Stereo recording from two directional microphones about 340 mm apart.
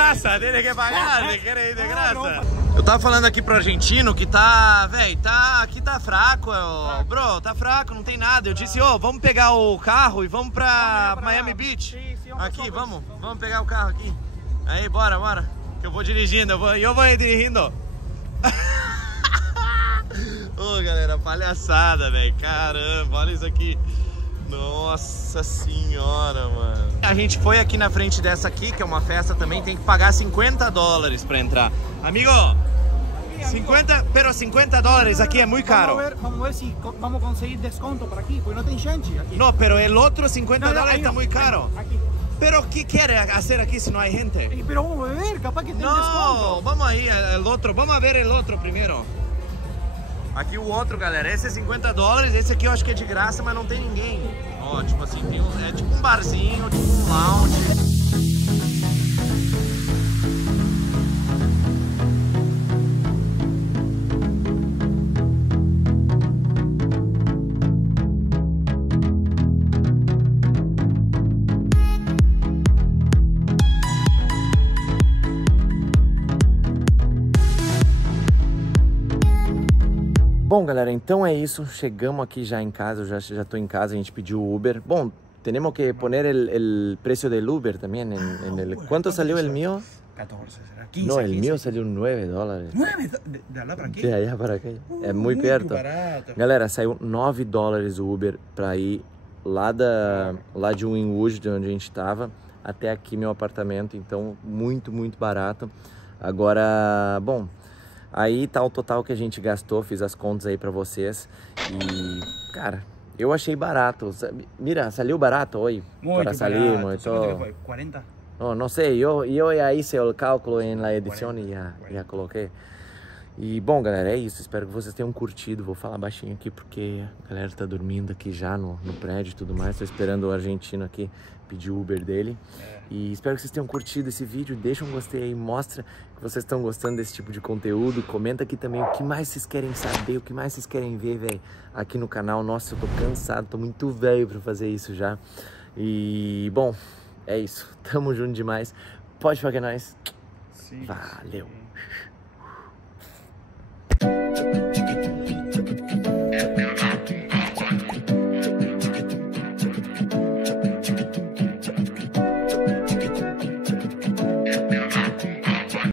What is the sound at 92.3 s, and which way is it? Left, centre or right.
Speech, centre.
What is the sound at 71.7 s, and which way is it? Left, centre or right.
Music, centre.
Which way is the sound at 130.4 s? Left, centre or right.
Centre.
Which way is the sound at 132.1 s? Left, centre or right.
Centre.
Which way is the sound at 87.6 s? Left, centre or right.
Centre.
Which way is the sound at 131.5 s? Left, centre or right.
Centre.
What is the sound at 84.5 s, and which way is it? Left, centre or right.
Speech, centre.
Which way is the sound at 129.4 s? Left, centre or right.
Centre.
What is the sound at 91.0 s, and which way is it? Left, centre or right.
Speech, right.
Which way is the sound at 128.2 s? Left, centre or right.
Centre.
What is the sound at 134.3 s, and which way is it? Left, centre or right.
Speech, centre.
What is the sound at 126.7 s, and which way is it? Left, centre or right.
Speech, centre.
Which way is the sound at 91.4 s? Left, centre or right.
Centre.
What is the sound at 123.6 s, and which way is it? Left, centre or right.
Speech, centre.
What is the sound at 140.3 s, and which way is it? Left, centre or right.
Speech, centre.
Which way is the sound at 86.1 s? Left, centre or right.
Centre.